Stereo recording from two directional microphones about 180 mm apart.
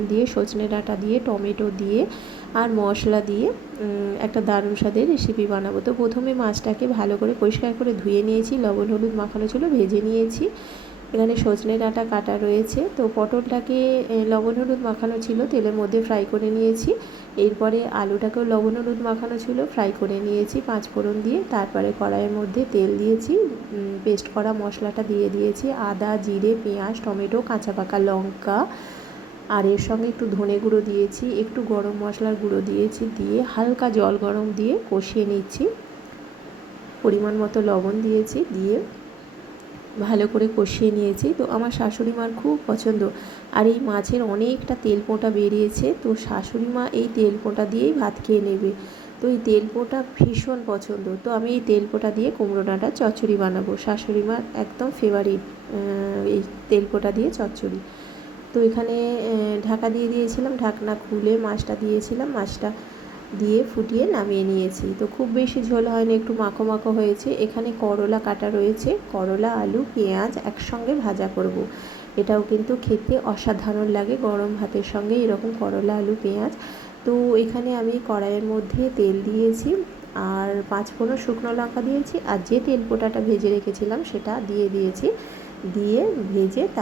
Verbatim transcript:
দিয়ে সজনে ডাঁটা দিয়ে টমেটো দিয়ে আর মশলা দিয়ে একটা দারুণ স্বাদের রেসিপি বানাবো। তো প্রথমে মাছটাকে ভালো করে পরিষ্কার করে ধুয়ে নিয়েছি, লবণ হলুদ মাখানো ছিল, ভেজে নিয়েছি। এখানে সজনে ডাঁটা কাটা রয়েছে। তো পটলটাকে লবণ হলুদ মাখানো ছিল, তেলের মধ্যে ফ্রাই করে নিয়েছি। এরপরে আলুটাকেও লবণ হলুদ মাখানো ছিল, ফ্রাই করে নিয়েছি পাঁচ ফোড়ন দিয়ে। তারপরে কড়াইয়ের মধ্যে তেল দিয়েছি, পেস্ট করা মশলাটা দিয়ে দিয়েছি, আদা জিরে পেঁয়াজ টমেটো কাঁচা পাকা লঙ্কা, আর এর সঙ্গে একটু ধনে গুঁড়ো দিয়েছি, একটু গরম মশলার গুঁড়ো দিয়েছি, দিয়ে হালকা জল গরম দিয়ে কষিয়ে নিচ্ছি। পরিমাণ মতো লবণ দিয়েছি, দিয়ে ভালো করে কষিয়ে নিয়েছি। তো আমার শাশুড়ি মার খুব পছন্দ, আর এই মাছের অনেকটা তেলপোঁটা বেরিয়েছে। তো শাশুড়ি মা এই তেলপোঁটা দিয়েই ভাত খেয়ে নেবে। তো এই তেলপোঁটা ভীষণ পছন্দ। তো আমি এই তেলপোঁটা দিয়ে কুমড়ো ডাঁটা চচ্চড়ি বানাবো। শাশুড়ি মার একদম ফেভারিট এই তেলপোঁটা দিয়ে চচ্চড়ি। তো এখানে ঢাকা দিয়ে দিয়েছিলাম, ঢাকনা খুলে মাছটা দিয়েছিলাম, মাছটা দিয়ে ফুটিয়ে নামিয়ে নিয়েছি। তো খুব বেশি ঝোল হয়নি, একটু মাখো মাখো হয়েছে। এখানে করলা কাটা রয়েছে, করলা আলু পেঁয়াজ একসঙ্গে ভাজা করব। এটাও কিন্তু খেতে অসাধারণ লাগে গরম ভাতের সঙ্গে এরকম করলা আলু পেঁয়াজ। তো এখানে আমি কড়াইয়ের মধ্যে তেল দিয়েছি, আর পাঁচ ফোড়ন শুকনো লঙ্কা দিয়েছি, আর যে তেলপোঁটাটা ভেজে রেখেছিলাম সেটা দিয়ে দিয়েছি, দিয়ে ভেজে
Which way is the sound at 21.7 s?
20° right (ahead or behind).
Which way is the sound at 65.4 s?
20° right (ahead or behind).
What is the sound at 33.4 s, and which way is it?
Speech, 25° right (ahead or behind).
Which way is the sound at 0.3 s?
25° right (ahead or behind).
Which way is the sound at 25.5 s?
20° right (ahead or behind).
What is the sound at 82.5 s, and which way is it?
A woman's voice, 25° right (ahead or behind).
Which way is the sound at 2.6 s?
25° right (ahead or behind).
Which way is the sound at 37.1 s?
15° right (ahead or behind).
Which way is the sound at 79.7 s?
15° right (ahead or behind).